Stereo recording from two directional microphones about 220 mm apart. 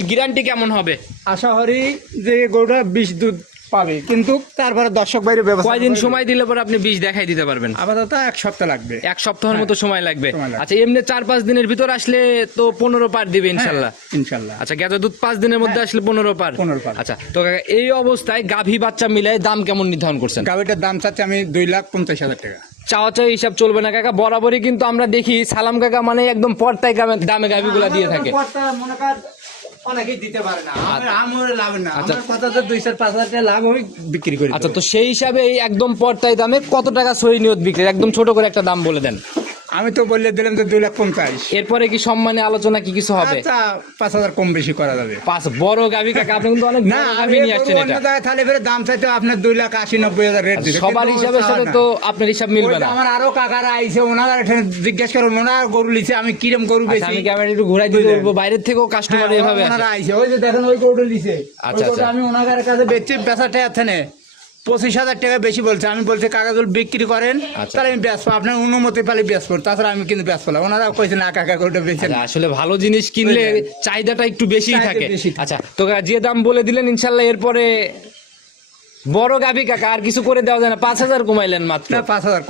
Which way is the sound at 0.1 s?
35° left (ahead or behind).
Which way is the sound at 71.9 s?
40° left (ahead or behind).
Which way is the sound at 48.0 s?
45° right (ahead or behind).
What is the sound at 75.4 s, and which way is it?
A man's voice, 35° left (ahead or behind).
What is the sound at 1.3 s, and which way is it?
Speech, 50° right (ahead or behind).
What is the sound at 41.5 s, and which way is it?
A man's voice, 25° left (ahead or behind).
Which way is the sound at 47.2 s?
25° left (ahead or behind).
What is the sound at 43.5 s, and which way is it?
A man's voice, 45° right (ahead or behind).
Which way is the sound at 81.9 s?
50° right (ahead or behind).